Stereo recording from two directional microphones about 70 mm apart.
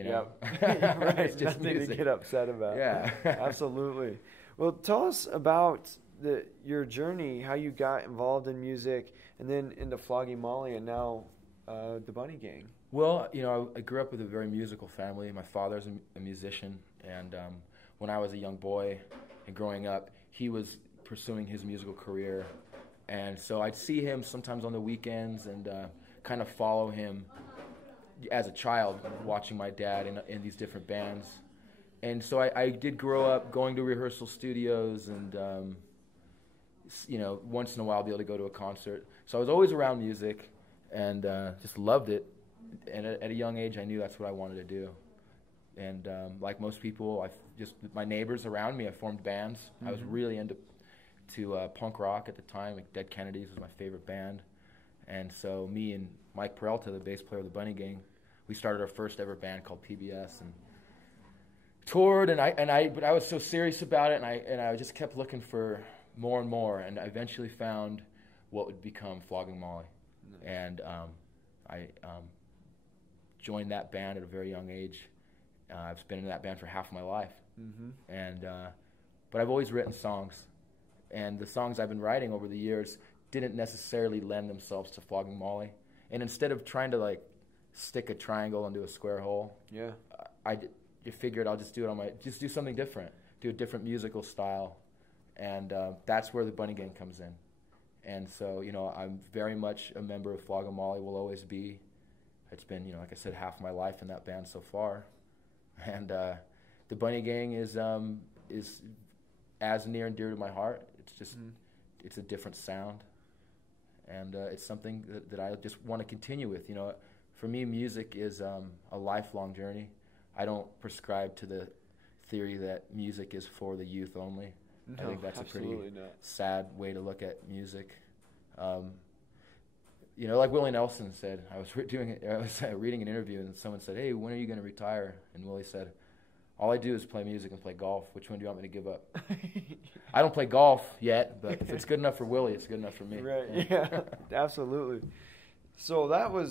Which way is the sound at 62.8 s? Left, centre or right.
Left.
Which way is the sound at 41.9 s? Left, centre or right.
Left.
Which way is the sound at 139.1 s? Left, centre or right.
Right.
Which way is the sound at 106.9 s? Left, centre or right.
Left.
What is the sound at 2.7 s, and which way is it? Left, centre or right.
Speech, left.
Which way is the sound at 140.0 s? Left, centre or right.
Left.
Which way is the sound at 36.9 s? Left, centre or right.
Left.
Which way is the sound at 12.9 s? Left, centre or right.
Left.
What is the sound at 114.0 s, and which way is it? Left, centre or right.
Speech, left.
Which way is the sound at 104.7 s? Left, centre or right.
Left.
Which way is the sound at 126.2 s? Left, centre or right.
Left.